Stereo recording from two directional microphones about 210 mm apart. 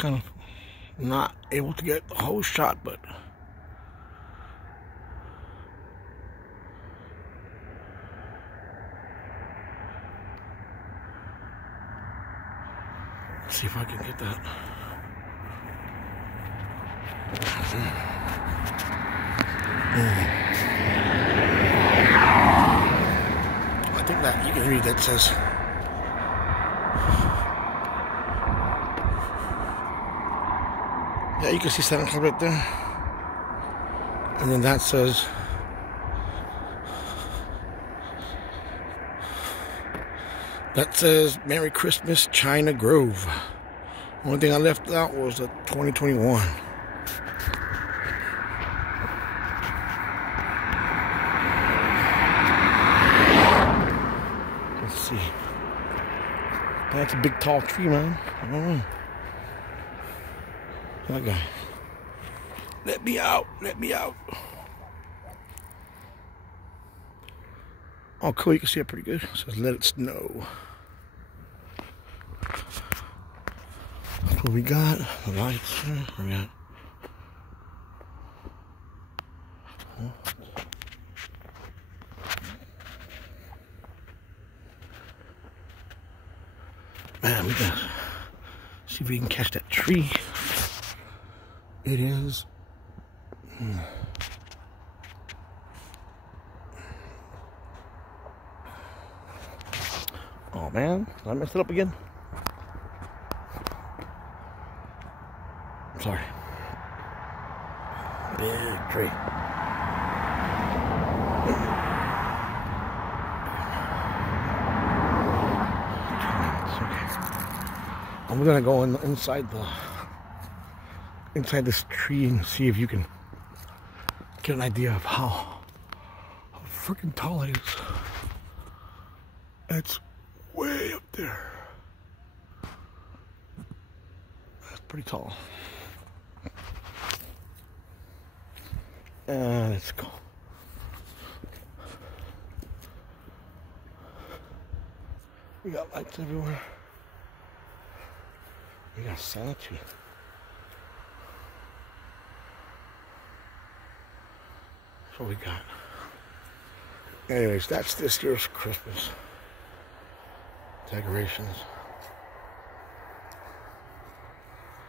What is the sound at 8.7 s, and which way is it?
Vehicle, 50° right (ahead or behind).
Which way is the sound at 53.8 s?
40° left (ahead or behind).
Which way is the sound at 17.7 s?
45° right (ahead or behind).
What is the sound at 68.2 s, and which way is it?
Speech, 5° left (ahead or behind).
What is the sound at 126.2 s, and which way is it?
Speech, 10° right (ahead or behind).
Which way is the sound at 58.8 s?
50° left (ahead or behind).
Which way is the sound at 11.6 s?
50° right (ahead or behind).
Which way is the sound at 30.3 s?
40° left (ahead or behind).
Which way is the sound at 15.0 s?
50° right (ahead or behind).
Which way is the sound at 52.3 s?
60° right (ahead or behind).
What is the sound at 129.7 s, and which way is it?
Speech, 10° left (ahead or behind).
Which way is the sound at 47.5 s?
55° right (ahead or behind).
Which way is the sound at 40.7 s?
5° left (ahead or behind).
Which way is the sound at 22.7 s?
40° left (ahead or behind).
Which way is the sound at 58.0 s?
45° left (ahead or behind).